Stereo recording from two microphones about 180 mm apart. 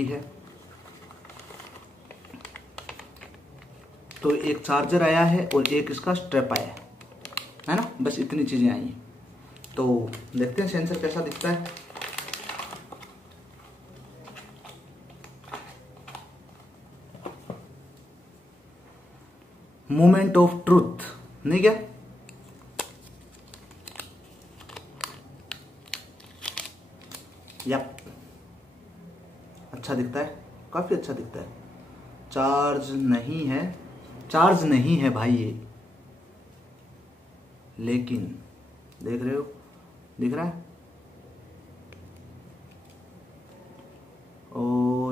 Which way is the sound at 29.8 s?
15° right (ahead or behind).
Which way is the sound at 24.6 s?
Centre (ahead or behind).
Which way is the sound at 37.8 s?
5° right (ahead or behind).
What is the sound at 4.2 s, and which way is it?
Speech, 5° right (ahead or behind).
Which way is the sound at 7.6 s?
10° right (ahead or behind).